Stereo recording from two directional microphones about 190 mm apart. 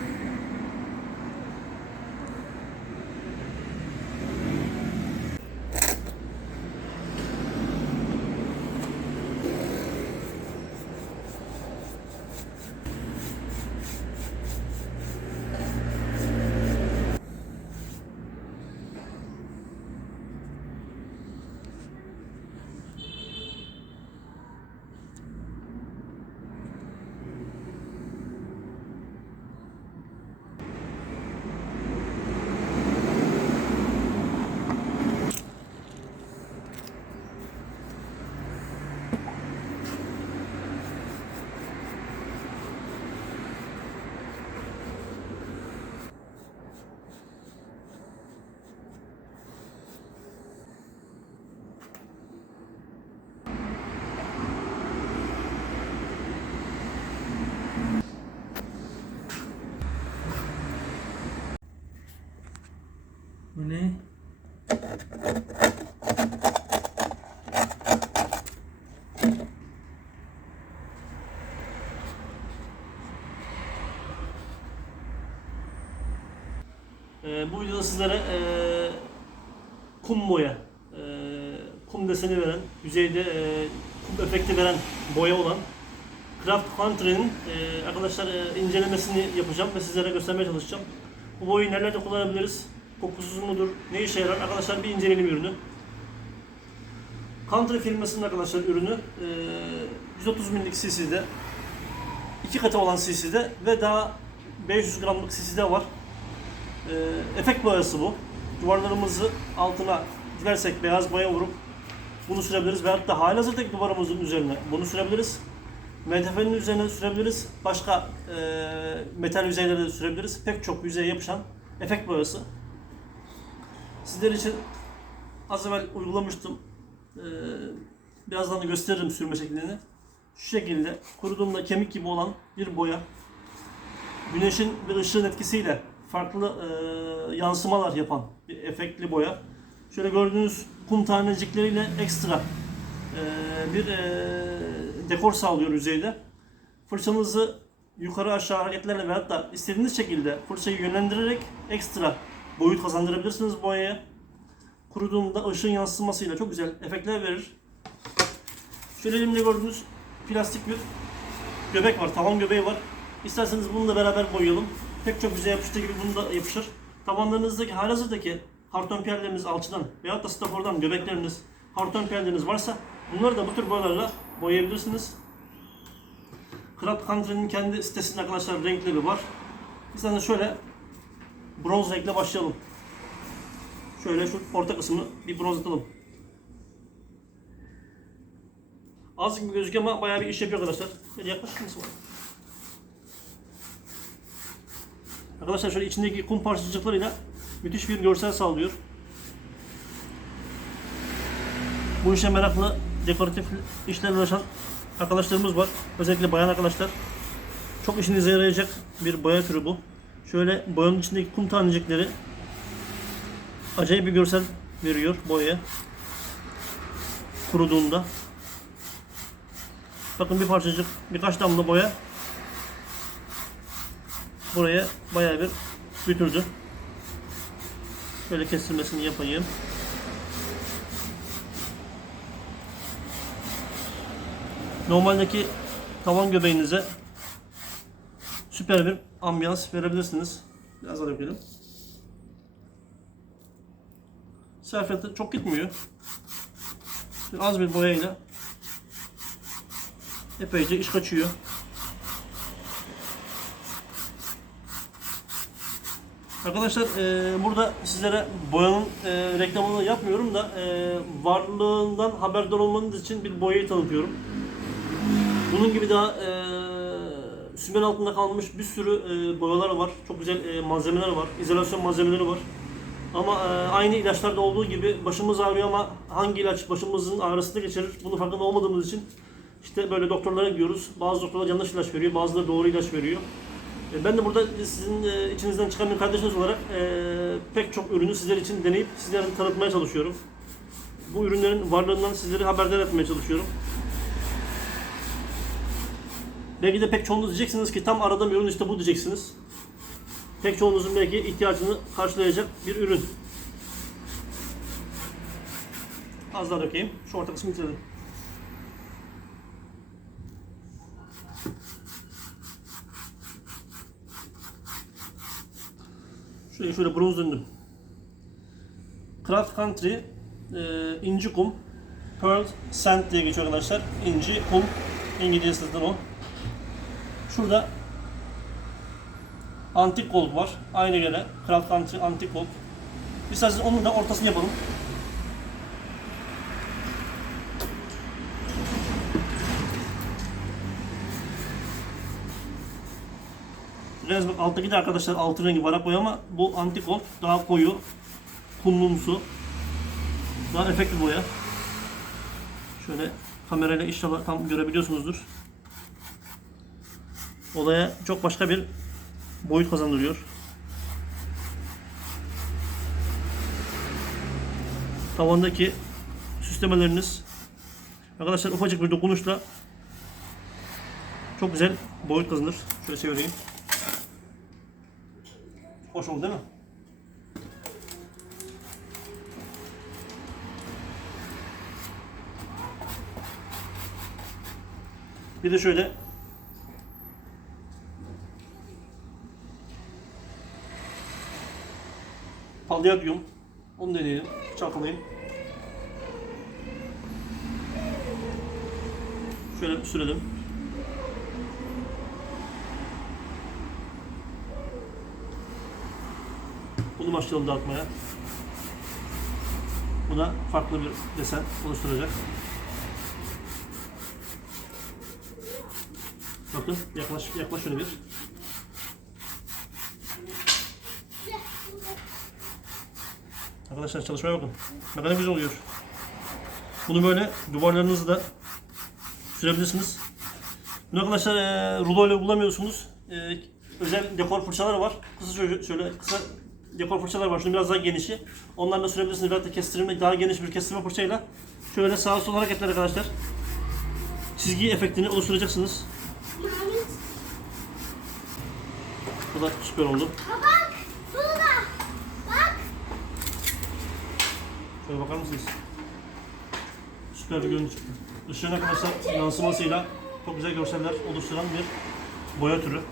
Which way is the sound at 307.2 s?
15° right (ahead or behind).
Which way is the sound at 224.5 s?
5° right (ahead or behind).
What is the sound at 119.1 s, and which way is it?
Speech, 15° right (ahead or behind).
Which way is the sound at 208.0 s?
15° right (ahead or behind).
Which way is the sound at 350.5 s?
Centre (ahead or behind).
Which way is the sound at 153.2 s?
15° right (ahead or behind).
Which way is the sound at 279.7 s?
5° right (ahead or behind).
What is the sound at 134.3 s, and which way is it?
Speech, 15° right (ahead or behind).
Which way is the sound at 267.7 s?
5° right (ahead or behind).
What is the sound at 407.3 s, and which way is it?
Speech, centre (ahead or behind).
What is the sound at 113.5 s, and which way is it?
A man's voice, centre (ahead or behind).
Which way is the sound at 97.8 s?
15° right (ahead or behind).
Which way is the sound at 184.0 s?
15° right (ahead or behind).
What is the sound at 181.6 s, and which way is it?
A man's voice, 10° right (ahead or behind).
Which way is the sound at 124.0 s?
15° right (ahead or behind).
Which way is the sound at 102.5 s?
15° right (ahead or behind).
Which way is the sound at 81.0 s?
5° right (ahead or behind).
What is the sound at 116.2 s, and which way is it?
A man's voice, centre (ahead or behind).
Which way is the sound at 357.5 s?
Centre (ahead or behind).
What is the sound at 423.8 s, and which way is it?
Speech, centre (ahead or behind).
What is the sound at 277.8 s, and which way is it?
A man's voice, centre (ahead or behind).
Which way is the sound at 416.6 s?
5° right (ahead or behind).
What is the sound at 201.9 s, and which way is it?
Speech, centre (ahead or behind).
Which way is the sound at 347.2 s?
5° right (ahead or behind).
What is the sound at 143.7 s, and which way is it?
A man's voice, 10° right (ahead or behind).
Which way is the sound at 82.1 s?
Centre (ahead or behind).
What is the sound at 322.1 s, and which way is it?
Speech, 20° right (ahead or behind).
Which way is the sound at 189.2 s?
5° right (ahead or behind).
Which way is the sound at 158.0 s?
5° left (ahead or behind).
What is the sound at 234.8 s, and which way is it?
Speech, centre (ahead or behind).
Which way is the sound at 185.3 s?
15° right (ahead or behind).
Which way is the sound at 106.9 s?
15° right (ahead or behind).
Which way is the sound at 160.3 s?
15° right (ahead or behind).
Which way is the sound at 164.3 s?
Centre (ahead or behind).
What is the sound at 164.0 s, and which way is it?
A man's voice, 15° right (ahead or behind).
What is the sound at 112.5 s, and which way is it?
A man's voice, 15° right (ahead or behind).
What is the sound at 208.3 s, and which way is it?
Speech, 15° right (ahead or behind).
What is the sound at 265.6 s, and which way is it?
Speech, centre (ahead or behind).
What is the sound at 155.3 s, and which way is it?
Speech, 15° right (ahead or behind).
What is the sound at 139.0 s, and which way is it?
Speech, 10° right (ahead or behind).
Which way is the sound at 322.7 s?
35° right (ahead or behind).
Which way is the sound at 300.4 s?
Centre (ahead or behind).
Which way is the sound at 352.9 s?
Centre (ahead or behind).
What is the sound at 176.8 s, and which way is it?
Speech, centre (ahead or behind).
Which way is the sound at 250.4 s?
5° left (ahead or behind).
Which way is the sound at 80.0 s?
5° right (ahead or behind).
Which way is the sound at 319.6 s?
20° right (ahead or behind).